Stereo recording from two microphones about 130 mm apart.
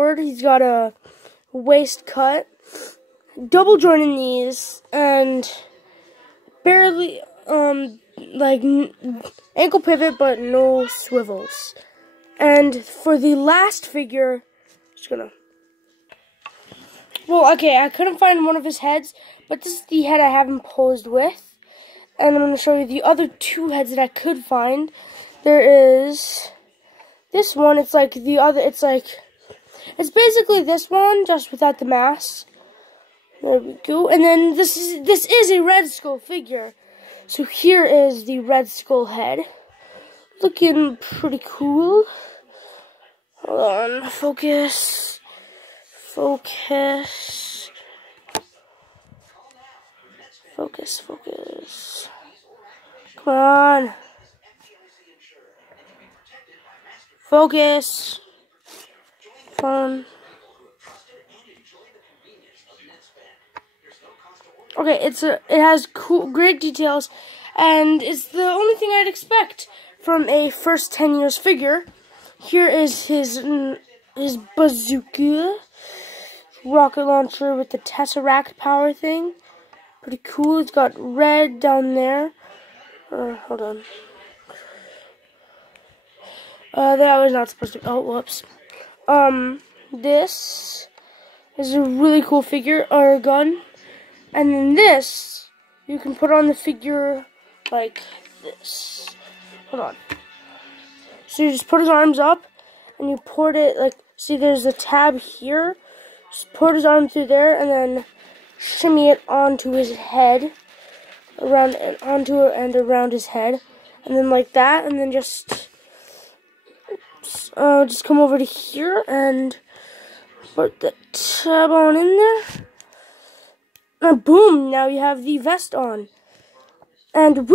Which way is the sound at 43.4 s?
20° left (ahead or behind).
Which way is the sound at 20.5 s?
25° left (ahead or behind).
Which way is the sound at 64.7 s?
25° left (ahead or behind).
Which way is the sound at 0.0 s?
20° left (ahead or behind).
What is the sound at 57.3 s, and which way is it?
Speech, 40° left (ahead or behind).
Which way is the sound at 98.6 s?
35° left (ahead or behind).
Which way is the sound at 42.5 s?
20° left (ahead or behind).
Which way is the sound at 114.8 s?
15° left (ahead or behind).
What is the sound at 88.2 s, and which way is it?
Speech, 40° left (ahead or behind).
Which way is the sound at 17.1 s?
40° left (ahead or behind).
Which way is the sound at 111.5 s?
35° left (ahead or behind).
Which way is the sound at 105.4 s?
15° left (ahead or behind).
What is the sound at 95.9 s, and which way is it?
A woman's voice, 35° left (ahead or behind).